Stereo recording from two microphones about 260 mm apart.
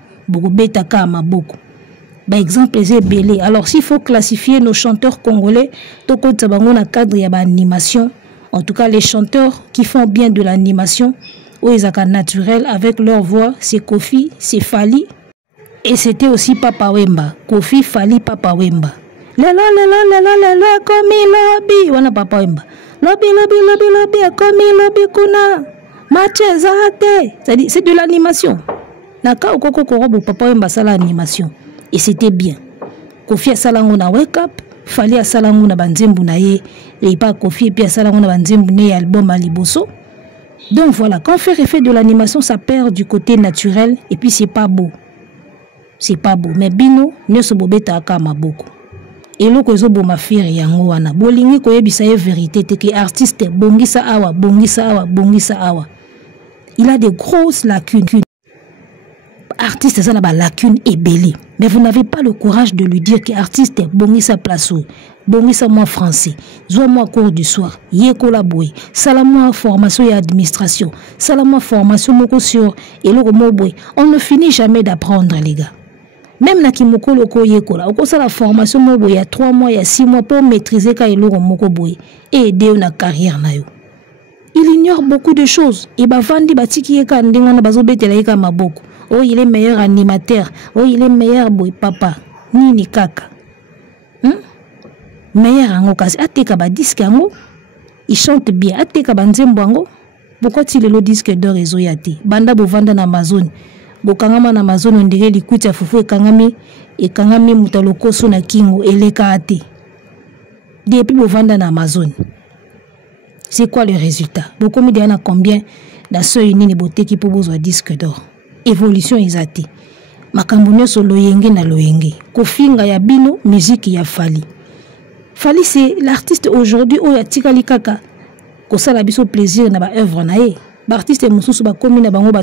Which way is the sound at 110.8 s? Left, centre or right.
Right.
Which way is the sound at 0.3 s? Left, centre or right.
Right.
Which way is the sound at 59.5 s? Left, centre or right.
Right.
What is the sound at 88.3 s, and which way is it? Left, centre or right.
A woman's voice, right.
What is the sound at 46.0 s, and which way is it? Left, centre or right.
Speech, right.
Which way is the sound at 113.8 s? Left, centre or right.
Right.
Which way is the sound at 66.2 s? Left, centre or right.
Right.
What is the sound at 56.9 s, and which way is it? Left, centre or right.
Speech, right.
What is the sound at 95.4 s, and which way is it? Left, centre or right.
A woman's voice, right.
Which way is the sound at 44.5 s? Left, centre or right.
Right.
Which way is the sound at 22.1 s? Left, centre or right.
Right.